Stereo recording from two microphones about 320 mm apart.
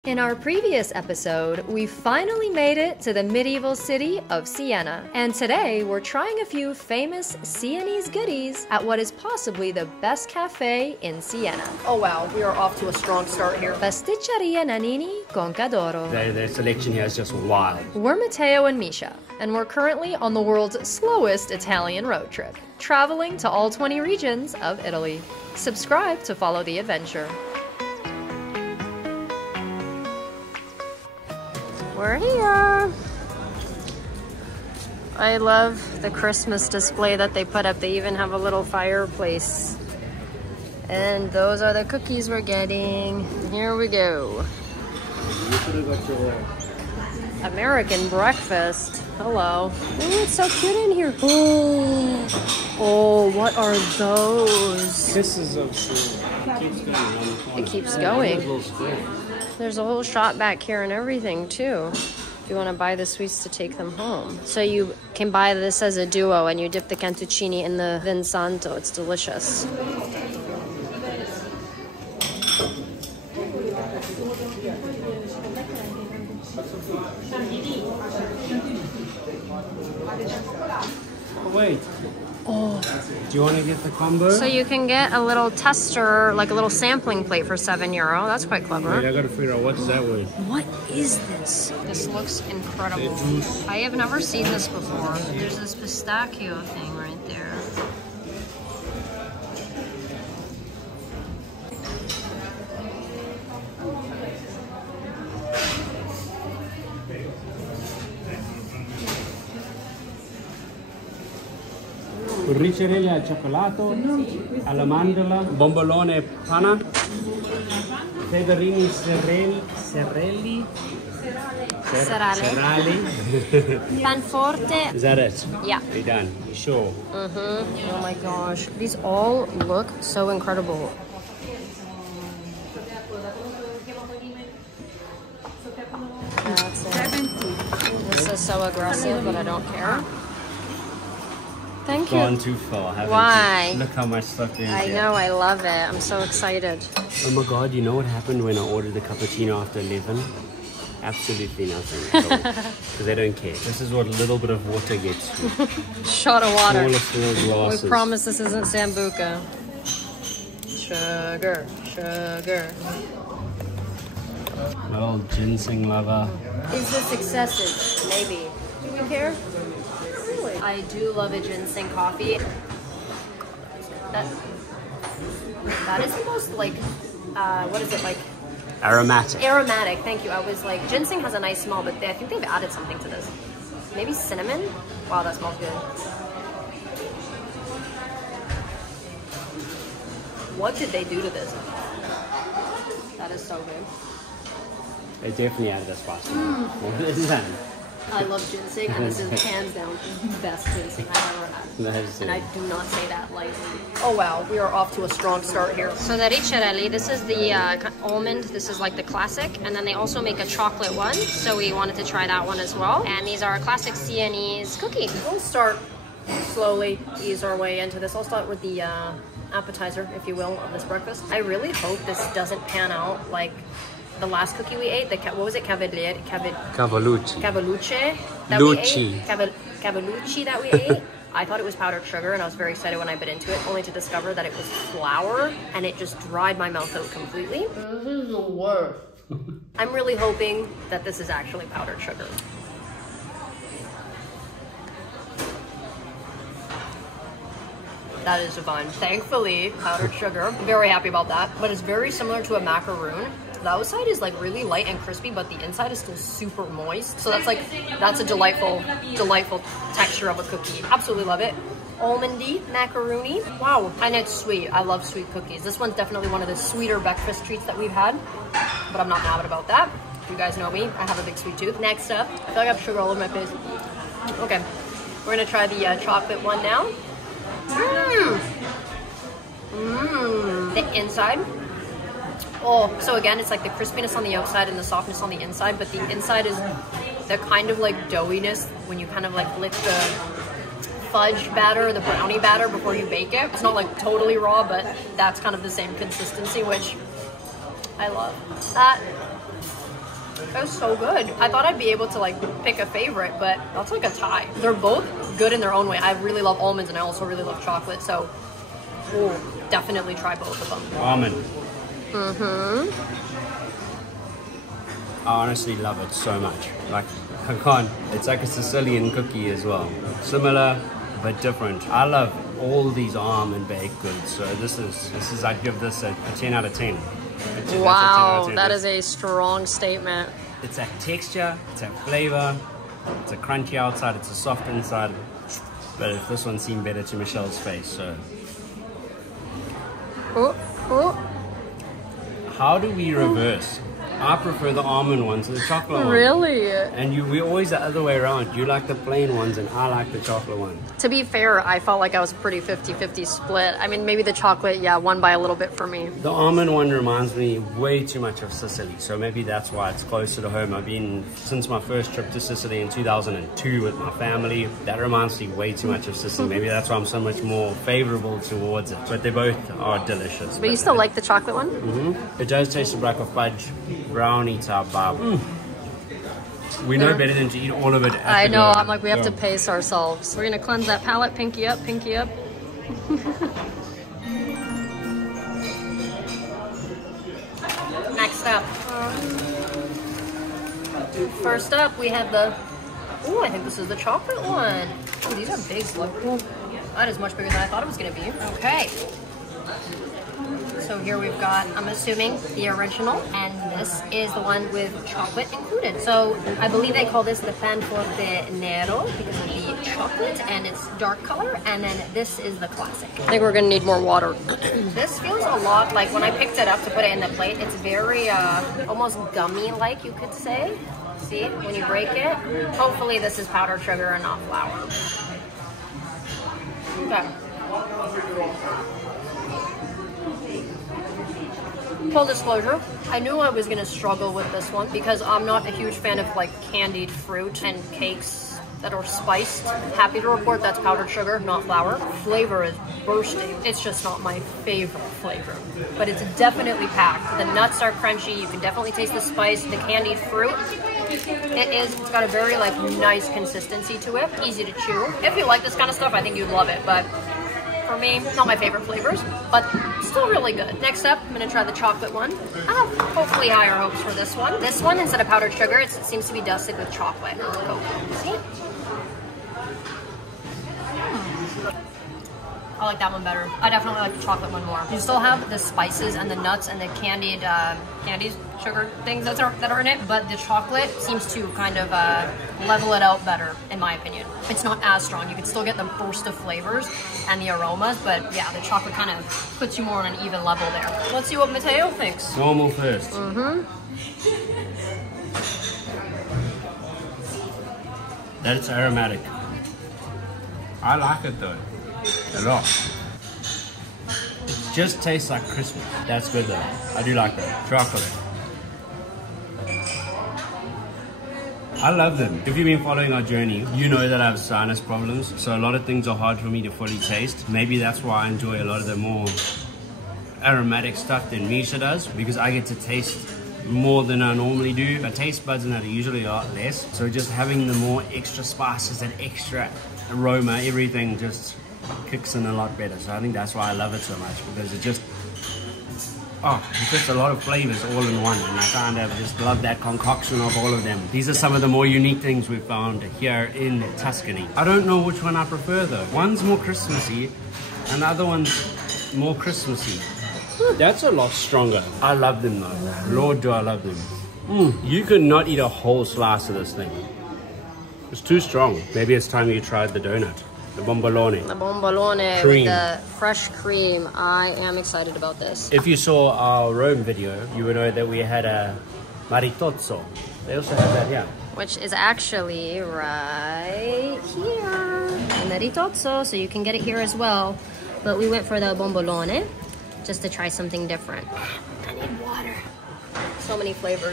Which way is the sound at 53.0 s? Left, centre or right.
Centre.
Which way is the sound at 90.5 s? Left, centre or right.
Centre.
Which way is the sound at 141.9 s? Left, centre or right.
Centre.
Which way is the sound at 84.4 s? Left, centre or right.
Centre.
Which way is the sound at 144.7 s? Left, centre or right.
Centre.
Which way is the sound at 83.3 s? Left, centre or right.
Centre.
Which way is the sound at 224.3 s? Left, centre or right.
Centre.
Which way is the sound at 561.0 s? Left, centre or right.
Centre.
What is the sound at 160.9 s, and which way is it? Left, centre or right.
Speech, centre.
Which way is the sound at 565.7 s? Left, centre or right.
Right.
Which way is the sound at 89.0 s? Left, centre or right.
Right.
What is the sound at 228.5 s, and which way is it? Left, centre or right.
Speech, centre.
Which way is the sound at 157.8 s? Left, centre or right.
Centre.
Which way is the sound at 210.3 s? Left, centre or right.
Centre.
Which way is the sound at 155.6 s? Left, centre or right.
Centre.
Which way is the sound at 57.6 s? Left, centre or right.
Centre.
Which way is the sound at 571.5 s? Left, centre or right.
Centre.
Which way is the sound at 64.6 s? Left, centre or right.
Centre.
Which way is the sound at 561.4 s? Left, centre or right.
Centre.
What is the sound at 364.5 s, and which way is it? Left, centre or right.
Speech, centre.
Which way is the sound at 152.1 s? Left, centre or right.
Centre.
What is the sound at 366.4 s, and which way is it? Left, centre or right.
Speech, centre.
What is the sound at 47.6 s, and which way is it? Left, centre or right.
A woman's voice, centre.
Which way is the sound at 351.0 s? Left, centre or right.
Centre.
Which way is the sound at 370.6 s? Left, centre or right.
Centre.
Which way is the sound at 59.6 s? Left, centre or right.
Centre.